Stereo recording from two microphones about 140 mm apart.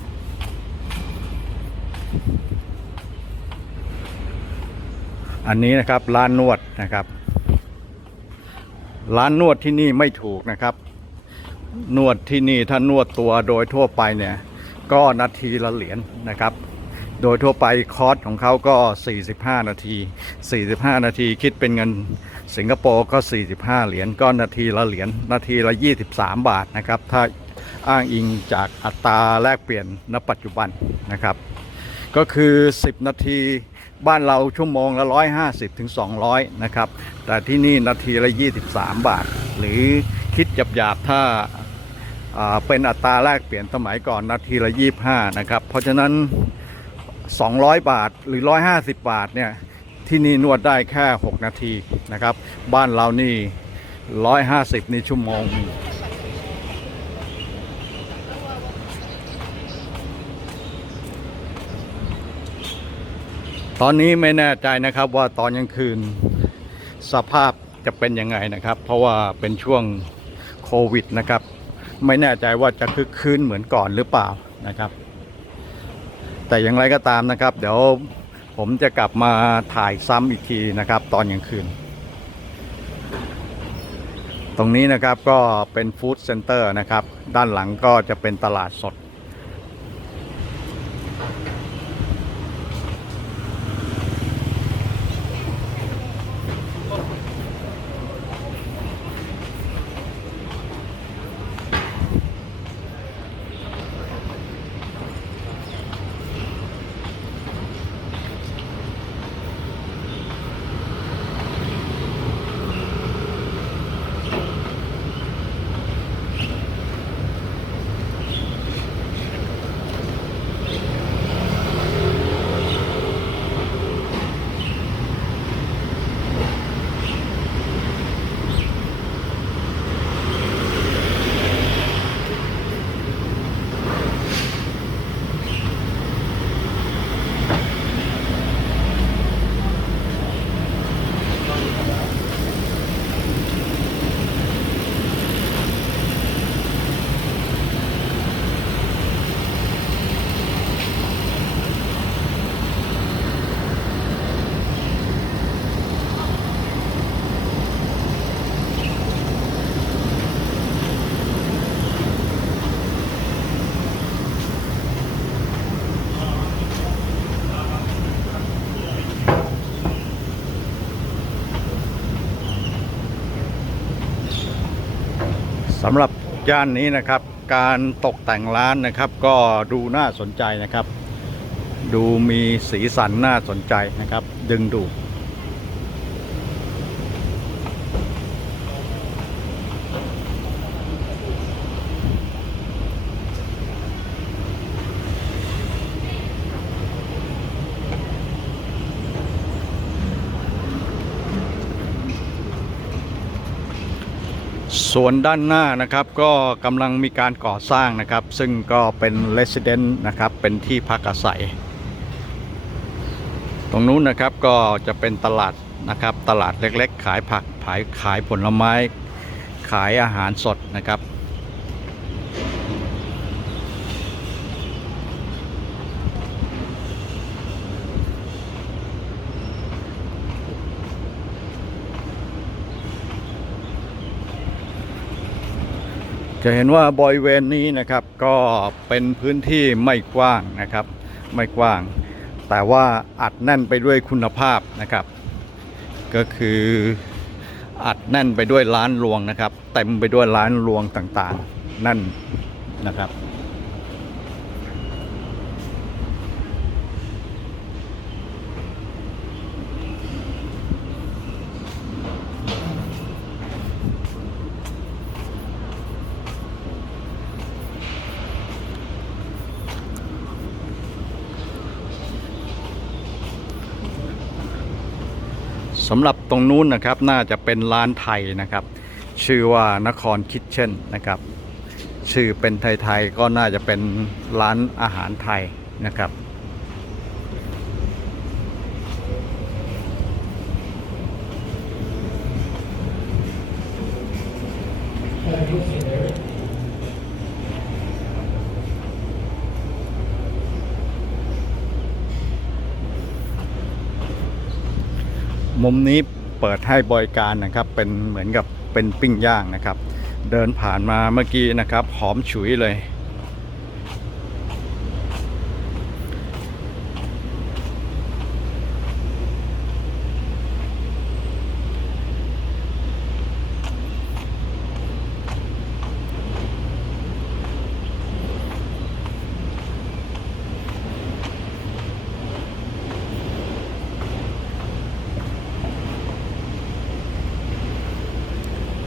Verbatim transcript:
อันนี้นะครับร้านนวดนะครับร้านนวดที่นี่ไม่ถูกนะครับนวดที่นี่ถ้านวดตัวโดยทั่วไปเนี่ยก็นาทีละเหรียญนะครับโดยทั่วไปคอร์สของเขาก็สี่สิบห้านาทีสี่สิบห้านาทีคิดเป็นเงินสิงคโปร์ก็สี่สิบห้าเหรียญก็นาทีละเหรียญนาทีละยี่สิบสามบาทนะครับถ้าอ้างอิงจากอัตราแลกเปลี่ยนณปัจจุบันนะครับก็คือสิบนาทีบ้านเราชั่วโมงละหนึ่งร้อยห้าสิบถึงสองร้อยนะครับแต่ที่นี่นาทีละยี่สิบสามบาทหรือคิดหยาบๆถ้าเป็นอัตราแลกเปลี่ยนสมัยก่อนนาทีละยี่สิบห้านะครับเพราะฉะนั้นสองร้อยบาทหรือหนึ่งร้อยห้าสิบบาทเนี่ยที่นี่นวดได้แค่หกนาทีนะครับบ้านเรานี่หนึ่งร้อยห้าสิบนี่ชั่วโมงตอนนี้ไม่แน่ใจนะครับว่าตอนกลางคืนสภาพจะเป็นยังไงนะครับเพราะว่าเป็นช่วงโควิดนะครับไม่แน่ใจว่าจะคึกคืนเหมือนก่อนหรือเปล่านะครับแต่อย่างไรก็ตามนะครับเดี๋ยวผมจะกลับมาถ่ายซ้ำอีกทีนะครับตอนกลางคืนตรงนี้นะครับก็เป็นฟู้ดเซ็นเตอร์นะครับด้านหลังก็จะเป็นตลาดสดสำหรับย่านนี้นะครับการตกแต่งร้านนะครับก็ดูน่าสนใจนะครับ ดูมีสีสันน่าสนใจนะครับดึงดูดส่วนด้านหน้านะครับก็กำลังมีการก่อสร้างนะครับซึ่งก็เป็น Resident นะครับเป็นที่พักอาศัยตรงนู้นนะครับก็จะเป็นตลาดนะครับตลาดเล็กๆขายผักขายขายผลไม้ขายอาหารสดนะครับจะเห็นว่าบริเวณนี้นะครับก็เป็นพื้นที่ไม่กว้างนะครับไม่กว้างแต่ว่าอัดแน่นไปด้วยคุณภาพนะครับก็คืออัดแน่นไปด้วยร้านรวงนะครับเต็มไปด้วยร้านรวงต่างๆนั่นนะครับสำหรับตรงนู้นนะครับน่าจะเป็นร้านไทยนะครับชื่อว่านครคิทเช่นนะครับชื่อเป็นไทยๆก็น่าจะเป็นร้านอาหารไทยนะครับมุมนี้เปิดให้บริการนะครับเป็นเหมือนกับเป็นปิ้งย่างนะครับเดินผ่านมาเมื่อกี้นะครับหอมฉุยเลย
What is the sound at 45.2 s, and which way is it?
A man's voice, 15° left (ahead or behind).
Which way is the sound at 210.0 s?
20° left (ahead or behind).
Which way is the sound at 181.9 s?
10° left (ahead or behind).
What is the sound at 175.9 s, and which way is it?
Speech, 10° left (ahead or behind).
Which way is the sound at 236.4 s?
15° left (ahead or behind).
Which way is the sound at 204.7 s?
Centre (ahead or behind).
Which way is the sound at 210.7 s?
5° left (ahead or behind).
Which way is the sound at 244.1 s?
10° left (ahead or behind).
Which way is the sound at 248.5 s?
Centre (ahead or behind).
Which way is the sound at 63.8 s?
15° left (ahead or behind).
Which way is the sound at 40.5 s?
5° left (ahead or behind).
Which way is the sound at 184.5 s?
30° left (ahead or behind).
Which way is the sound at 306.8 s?
30° left (ahead or behind).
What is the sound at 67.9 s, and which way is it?
Speech, 10° left (ahead or behind).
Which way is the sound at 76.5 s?
25° left (ahead or behind).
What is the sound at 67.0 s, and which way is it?
A man's voice, 30° left (ahead or behind).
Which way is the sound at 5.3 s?
15° left (ahead or behind).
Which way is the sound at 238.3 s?
10° left (ahead or behind).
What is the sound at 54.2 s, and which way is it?
A man's voice, 10° left (ahead or behind).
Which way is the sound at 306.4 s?
15° left (ahead or behind).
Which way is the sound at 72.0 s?
25° left (ahead or behind).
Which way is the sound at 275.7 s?
15° left (ahead or behind).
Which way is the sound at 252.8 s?
40° left (ahead or behind).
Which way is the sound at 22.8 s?
20° left (ahead or behind).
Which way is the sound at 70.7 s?
20° left (ahead or behind).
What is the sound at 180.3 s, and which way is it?
Speech, 35° left (ahead or behind).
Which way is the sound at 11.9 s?
5° left (ahead or behind).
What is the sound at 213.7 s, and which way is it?
Speech, 5° left (ahead or behind).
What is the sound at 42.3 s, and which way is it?
Speech, 15° left (ahead or behind).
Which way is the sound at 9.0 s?
15° left (ahead or behind).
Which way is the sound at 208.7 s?
20° left (ahead or behind).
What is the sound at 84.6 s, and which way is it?
Speech, 20° left (ahead or behind).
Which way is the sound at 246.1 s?
5° right (ahead or behind).